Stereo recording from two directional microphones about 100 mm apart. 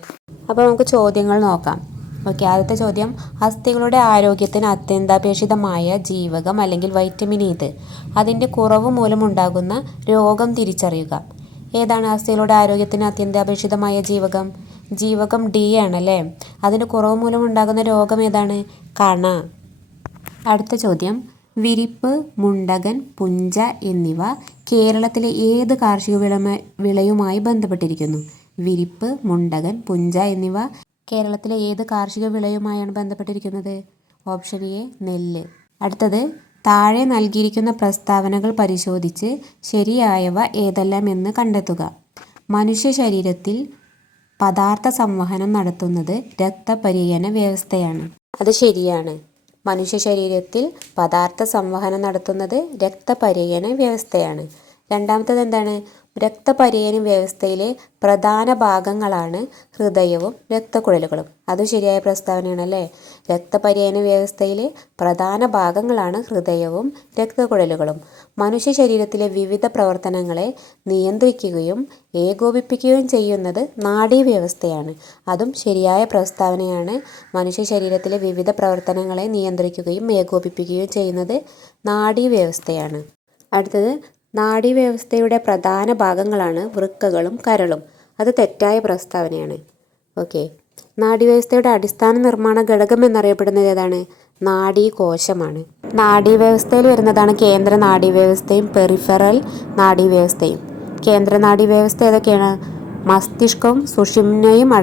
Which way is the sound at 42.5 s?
35° left (ahead or behind).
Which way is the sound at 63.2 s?
35° left (ahead or behind).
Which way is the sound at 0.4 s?
50° left (ahead or behind).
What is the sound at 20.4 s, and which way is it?
A woman's voice, 50° left (ahead or behind).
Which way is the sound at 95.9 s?
50° left (ahead or behind).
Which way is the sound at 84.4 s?
30° left (ahead or behind).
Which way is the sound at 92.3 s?
25° left (ahead or behind).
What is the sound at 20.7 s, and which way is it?
A woman's voice, 30° left (ahead or behind).